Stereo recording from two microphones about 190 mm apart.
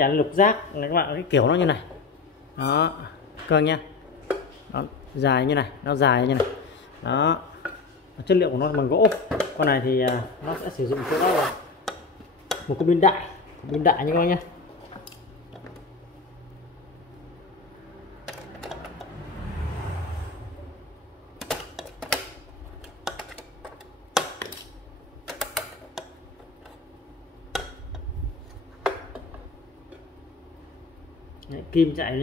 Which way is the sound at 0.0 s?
50° left (ahead or behind).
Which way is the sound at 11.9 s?
Centre (ahead or behind).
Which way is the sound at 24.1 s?
Centre (ahead or behind).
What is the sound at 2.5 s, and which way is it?
Speech, 60° left (ahead or behind).